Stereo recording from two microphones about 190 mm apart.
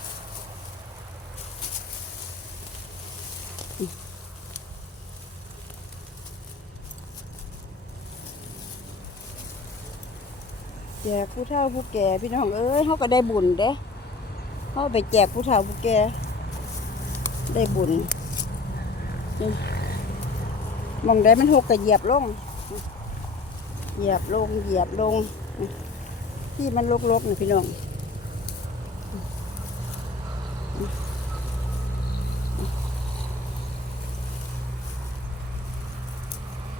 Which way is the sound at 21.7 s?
45° left (ahead or behind).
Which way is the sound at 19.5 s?
60° left (ahead or behind).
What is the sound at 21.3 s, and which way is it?
Speech, 55° left (ahead or behind).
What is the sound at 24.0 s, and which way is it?
Speech, 50° left (ahead or behind).